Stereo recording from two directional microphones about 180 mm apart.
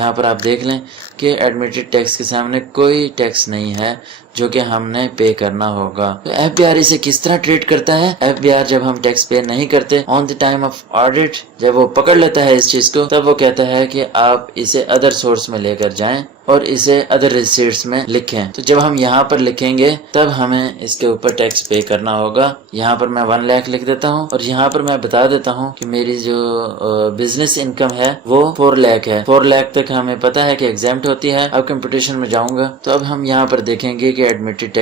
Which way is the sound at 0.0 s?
30° right (ahead or behind).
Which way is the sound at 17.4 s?
25° right (ahead or behind).